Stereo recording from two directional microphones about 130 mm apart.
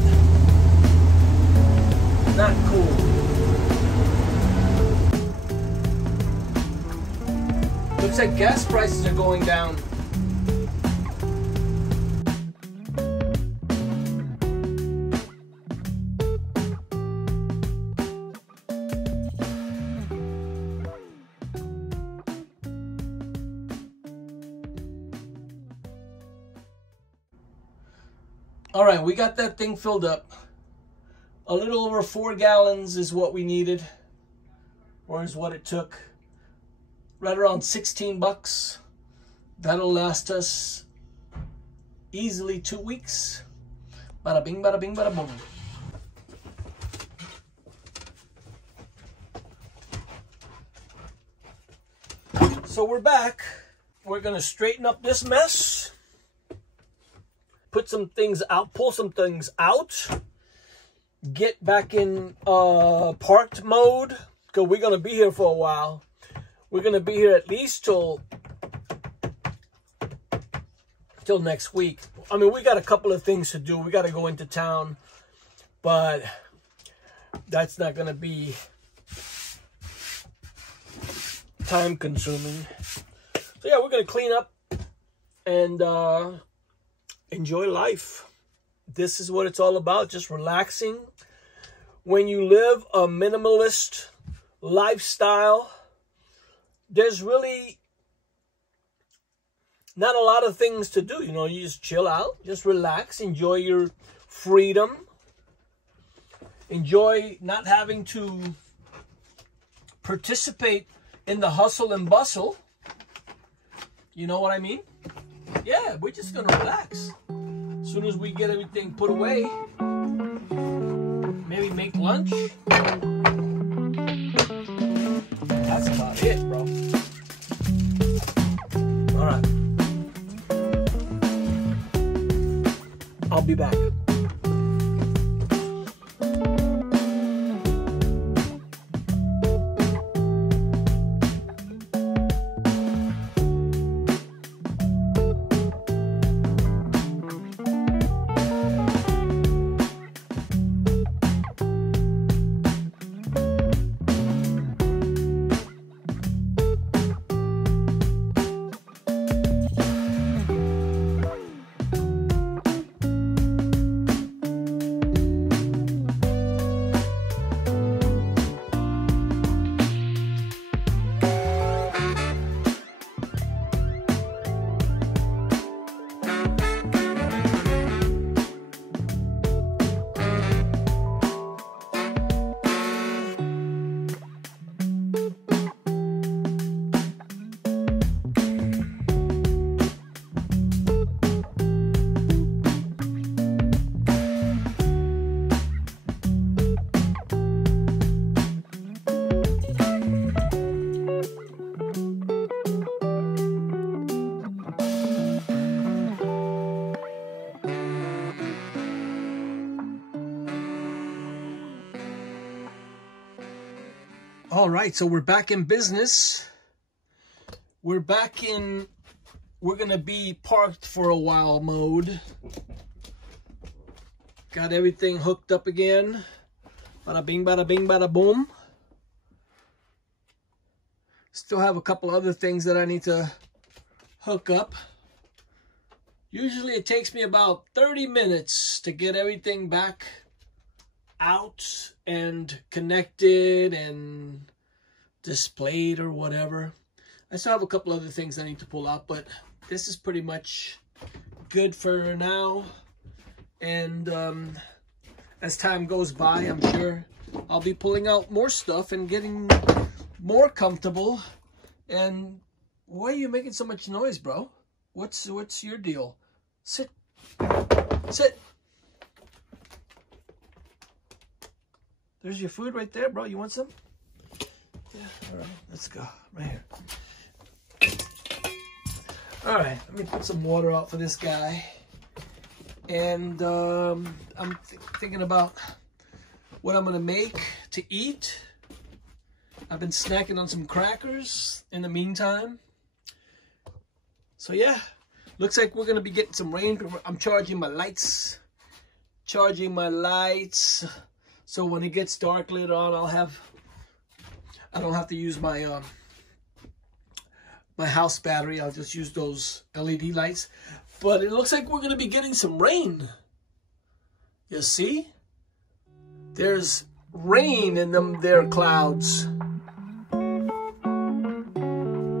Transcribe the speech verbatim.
Not cool. Looks like gas prices are going down. All right, we got that thing filled up. A little over four gallons is what we needed, or is what it took. Right around sixteen bucks. That'll last us easily two weeks. Bada bing, bada bing, bada boom. So we're back. We're gonna straighten up this mess. Put some things out, pull some things out. Get back in uh, parked mode, because we're gonna be here for a while. We're gonna be here at least till till next week. I mean, we got a couple of things to do. We got to go into town, but that's not gonna be time consuming. So yeah, we're gonna clean up and uh, enjoy life. This is what it's all about, just relaxing. When you live a minimalist lifestyle, there's really not a lot of things to do. You know, you just chill out, just relax, enjoy your freedom. Enjoy not having to participate in the hustle and bustle. You know what I mean? Yeah, we're just gonna relax. As soon as we get everything put away, maybe make lunch. That's about it, bro. All right. I'll be back. All right, so we're back in business. We're back in, we're gonna be parked for a while mode. Got everything hooked up again. Bada bing, bada bing, bada boom. Still have a couple other things that I need to hook up. Usually it takes me about thirty minutes to get everything back out and connected and displayed or whatever. I still have a couple other things I need to pull out, but this is pretty much good for now. And um, as time goes by, I'm sure I'll be pulling out more stuff and getting more comfortable. And why are you making so much noise, bro? What's what's your deal? Sit. Sit. There's your food right there, bro. You want some? Yeah. All right. Let's go. Right here. All right. Let me put some water out for this guy. And um, I'm th thinking about what I'm going to make to eat. I've been snacking on some crackers in the meantime. So, yeah. Looks like we're going to be getting some rain. I'm charging my lights. Charging my lights. So when it gets dark later on, I'll have, I don't have to use my um, my house battery. I'll just use those L E D lights. But it looks like we're going to be getting some rain. You see? There's rain in them there clouds.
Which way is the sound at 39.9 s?
5° left (ahead or behind).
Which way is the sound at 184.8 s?
Centre (ahead or behind).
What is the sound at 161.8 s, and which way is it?
Music, centre (ahead or behind).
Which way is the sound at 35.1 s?
30° left (ahead or behind).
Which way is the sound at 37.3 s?
5° left (ahead or behind).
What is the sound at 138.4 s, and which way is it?
Music, centre (ahead or behind).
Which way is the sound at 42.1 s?
5° left (ahead or behind).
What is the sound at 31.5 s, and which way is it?
Speech, 10° left (ahead or behind).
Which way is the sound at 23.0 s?
Centre (ahead or behind).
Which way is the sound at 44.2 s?
5° left (ahead or behind).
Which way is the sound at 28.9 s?
5° left (ahead or behind).